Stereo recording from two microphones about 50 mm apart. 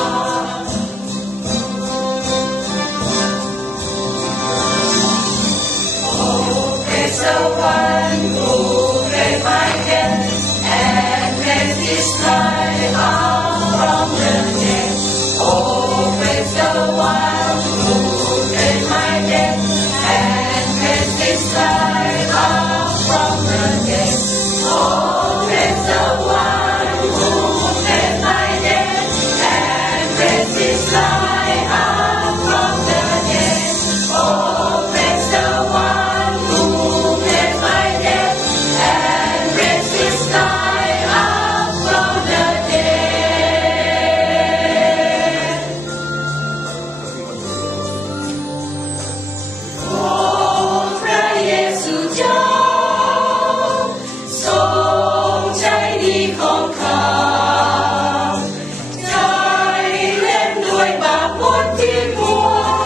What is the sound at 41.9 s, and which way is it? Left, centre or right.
Music, centre.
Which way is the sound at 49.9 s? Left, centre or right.
Centre.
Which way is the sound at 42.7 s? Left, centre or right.
Centre.